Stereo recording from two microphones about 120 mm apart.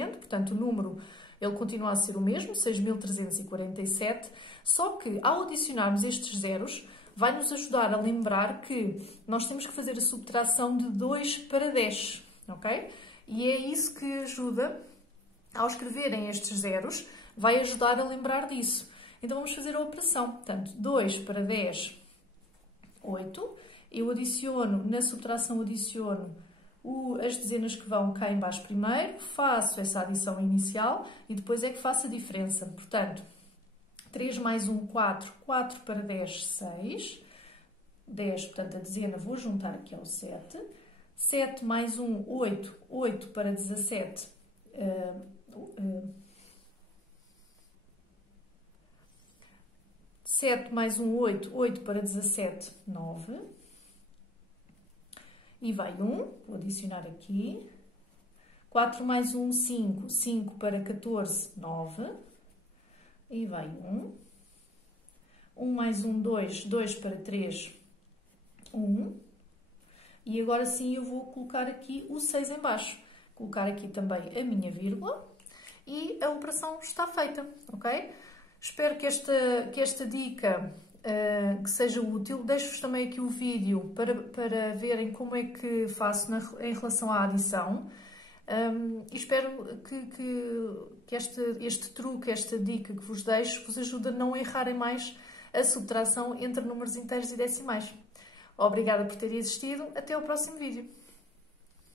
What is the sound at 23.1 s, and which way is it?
A woman's voice, 45° left (ahead or behind).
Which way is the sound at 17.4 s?
45° left (ahead or behind).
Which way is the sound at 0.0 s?
40° left (ahead or behind).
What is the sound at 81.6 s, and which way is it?
A woman's voice, 30° left (ahead or behind).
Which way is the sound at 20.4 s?
50° left (ahead or behind).